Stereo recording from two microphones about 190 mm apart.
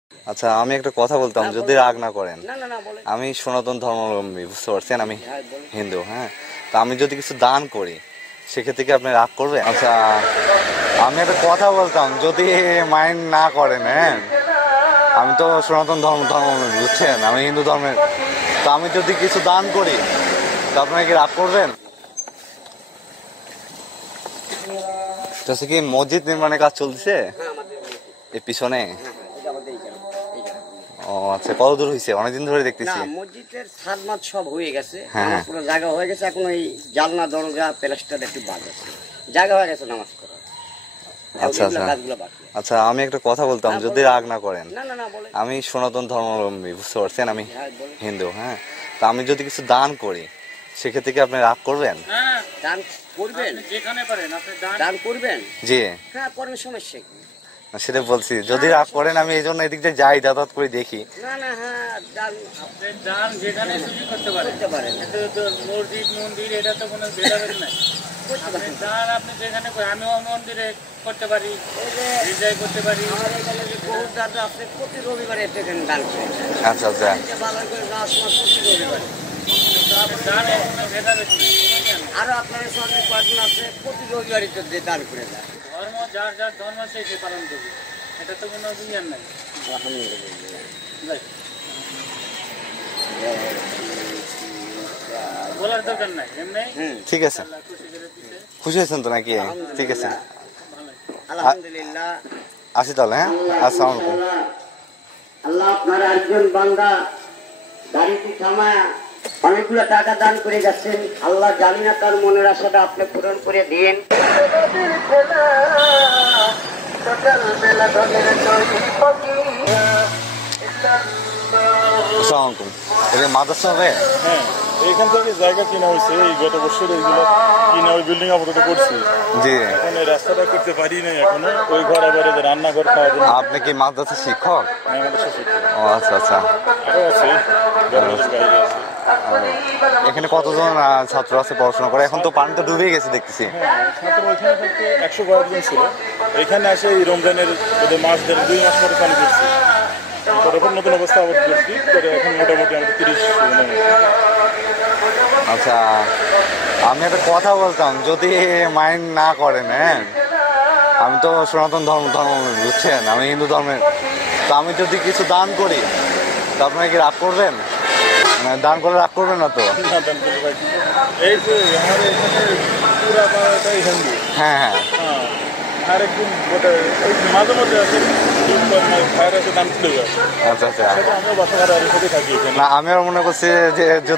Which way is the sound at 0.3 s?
5° left (ahead or behind).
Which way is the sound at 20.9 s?
10° left (ahead or behind).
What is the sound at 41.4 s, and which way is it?
Speech, 5° left (ahead or behind).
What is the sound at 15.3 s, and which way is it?
Speech, 5° left (ahead or behind).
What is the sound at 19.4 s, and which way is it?
Speech, 15° left (ahead or behind).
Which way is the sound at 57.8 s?
5° left (ahead or behind).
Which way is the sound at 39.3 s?
5° left (ahead or behind).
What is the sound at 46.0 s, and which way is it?
Speech, 5° left (ahead or behind).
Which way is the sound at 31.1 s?
10° left (ahead or behind).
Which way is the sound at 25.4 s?
25° left (ahead or behind).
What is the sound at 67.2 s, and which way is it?
Speech, 5° left (ahead or behind).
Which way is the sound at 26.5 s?
Centre (ahead or behind).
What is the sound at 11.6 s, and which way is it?
Speech, 10° left (ahead or behind).